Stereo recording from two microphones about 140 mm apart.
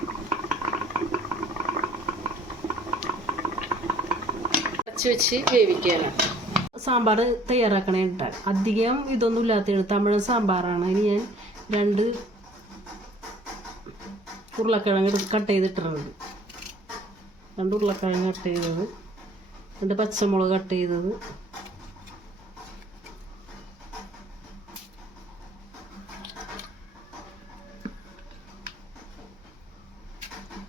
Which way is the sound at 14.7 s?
50° right (ahead or behind).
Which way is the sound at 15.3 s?
50° right (ahead or behind).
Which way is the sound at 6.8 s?
45° right (ahead or behind).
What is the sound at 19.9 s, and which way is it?
Speech, 60° right (ahead or behind).